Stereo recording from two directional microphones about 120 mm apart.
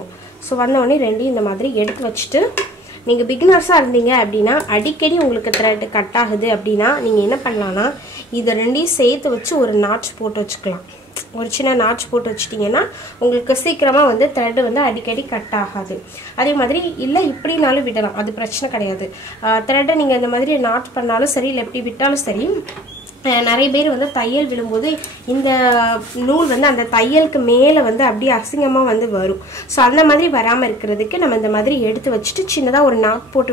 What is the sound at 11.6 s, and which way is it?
A woman's voice, 30° left (ahead or behind).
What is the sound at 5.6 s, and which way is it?
Speech, 35° left (ahead or behind).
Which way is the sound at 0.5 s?
25° left (ahead or behind).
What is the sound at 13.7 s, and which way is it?
A woman's voice, 30° left (ahead or behind).